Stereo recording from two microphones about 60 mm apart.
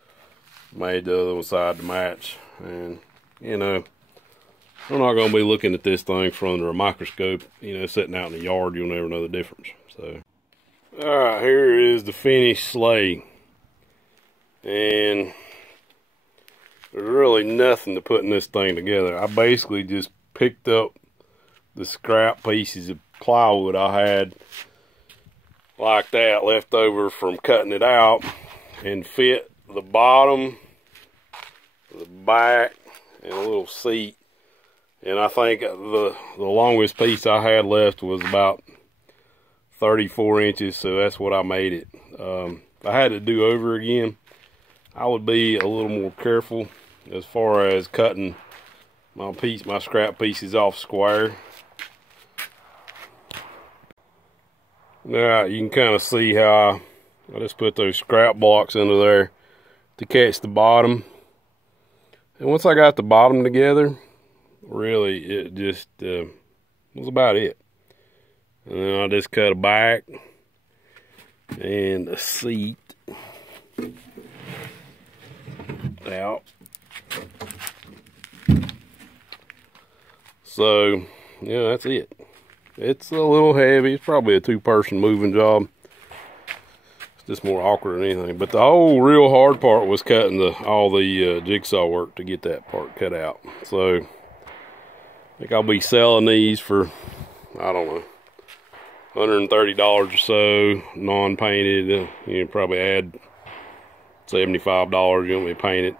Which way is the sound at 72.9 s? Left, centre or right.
Left.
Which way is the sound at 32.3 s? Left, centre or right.
Centre.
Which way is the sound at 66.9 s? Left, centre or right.
Left.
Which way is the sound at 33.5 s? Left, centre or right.
Centre.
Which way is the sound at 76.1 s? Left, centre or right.
Left.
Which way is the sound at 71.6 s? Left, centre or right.
Left.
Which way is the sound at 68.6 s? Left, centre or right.
Centre.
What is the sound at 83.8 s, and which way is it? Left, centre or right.
Speech, centre.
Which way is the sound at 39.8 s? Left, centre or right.
Left.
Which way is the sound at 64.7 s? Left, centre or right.
Centre.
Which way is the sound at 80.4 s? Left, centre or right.
Centre.